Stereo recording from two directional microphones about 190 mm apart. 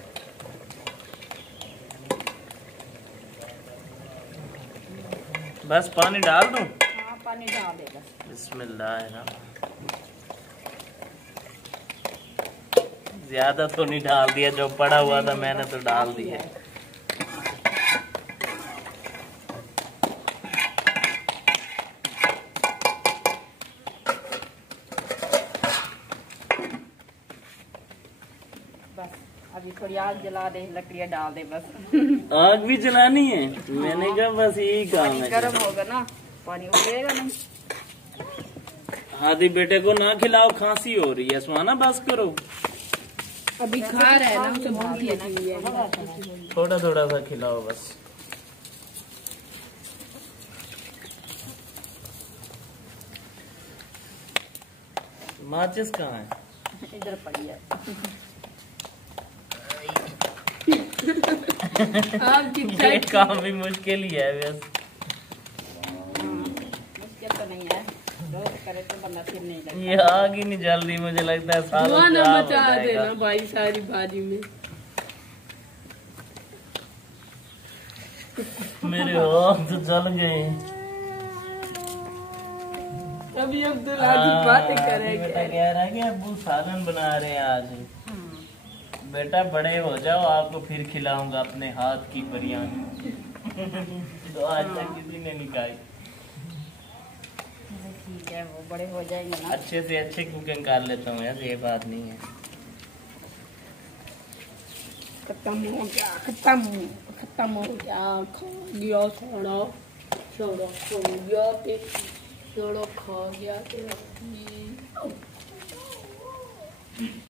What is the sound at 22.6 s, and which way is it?
Music, 15° left (ahead or behind).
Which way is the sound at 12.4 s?
40° right (ahead or behind).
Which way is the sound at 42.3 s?
10° left (ahead or behind).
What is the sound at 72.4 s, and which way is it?
Speech, 60° right (ahead or behind).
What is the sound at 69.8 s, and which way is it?
Speech, centre (ahead or behind).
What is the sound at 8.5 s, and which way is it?
Speech, 5° left (ahead or behind).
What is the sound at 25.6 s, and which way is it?
Dishes, 15° left (ahead or behind).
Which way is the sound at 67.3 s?
35° right (ahead or behind).